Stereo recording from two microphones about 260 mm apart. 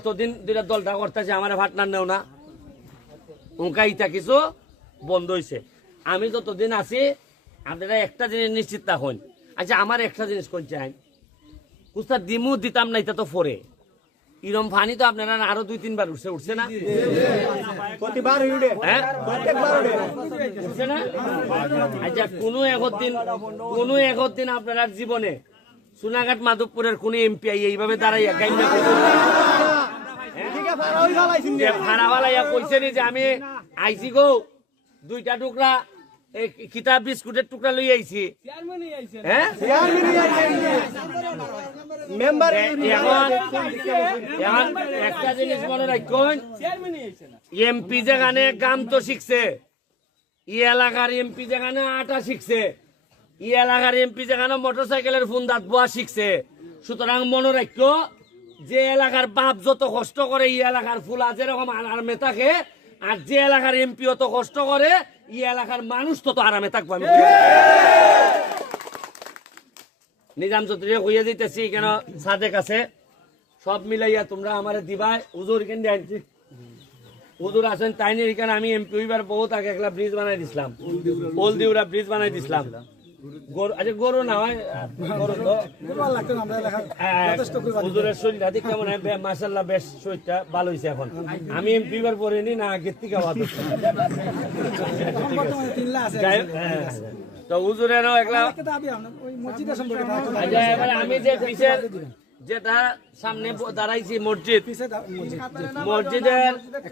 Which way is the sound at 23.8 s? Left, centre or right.
Centre.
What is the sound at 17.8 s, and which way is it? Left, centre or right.
A man's voice, right.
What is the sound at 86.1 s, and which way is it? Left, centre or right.
A man's voice, centre.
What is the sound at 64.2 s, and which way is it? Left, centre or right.
A man's voice, centre.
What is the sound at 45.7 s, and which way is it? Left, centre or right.
Speech, centre.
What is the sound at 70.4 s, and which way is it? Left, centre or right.
A man's voice, centre.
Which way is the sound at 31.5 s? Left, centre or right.
Centre.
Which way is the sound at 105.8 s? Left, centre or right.
Centre.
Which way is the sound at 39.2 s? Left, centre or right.
Centre.